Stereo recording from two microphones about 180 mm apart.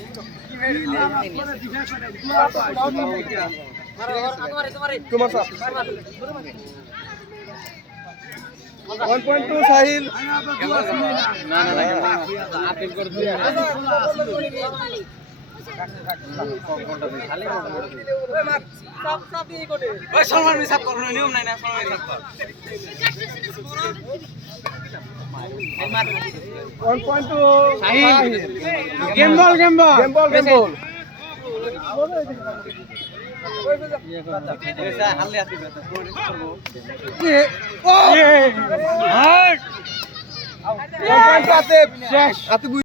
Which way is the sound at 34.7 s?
70° right (ahead or behind).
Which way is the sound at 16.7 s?
50° right (ahead or behind).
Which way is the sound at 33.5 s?
50° right (ahead or behind).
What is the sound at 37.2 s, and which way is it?
Speech, 80° right.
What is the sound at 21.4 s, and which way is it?
Speech, 75° right (ahead or behind).